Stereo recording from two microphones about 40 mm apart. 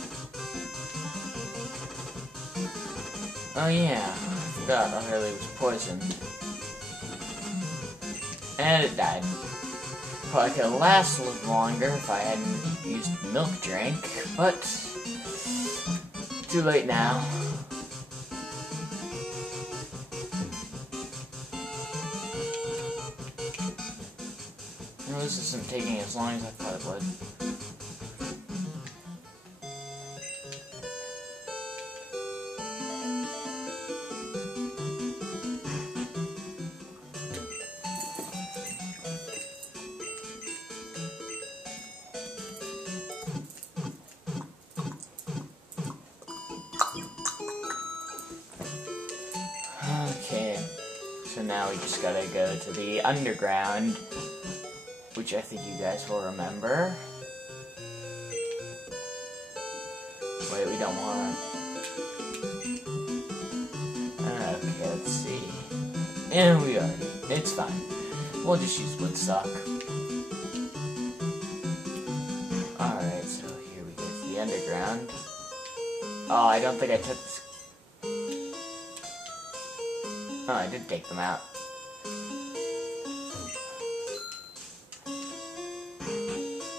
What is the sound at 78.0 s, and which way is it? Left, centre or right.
Music, centre.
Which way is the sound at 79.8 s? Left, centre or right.
Centre.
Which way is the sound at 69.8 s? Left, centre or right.
Centre.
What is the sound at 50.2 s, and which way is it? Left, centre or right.
Music, right.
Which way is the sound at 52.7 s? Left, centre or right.
Right.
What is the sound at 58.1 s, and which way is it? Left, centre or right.
Music, centre.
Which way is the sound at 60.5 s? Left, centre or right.
Right.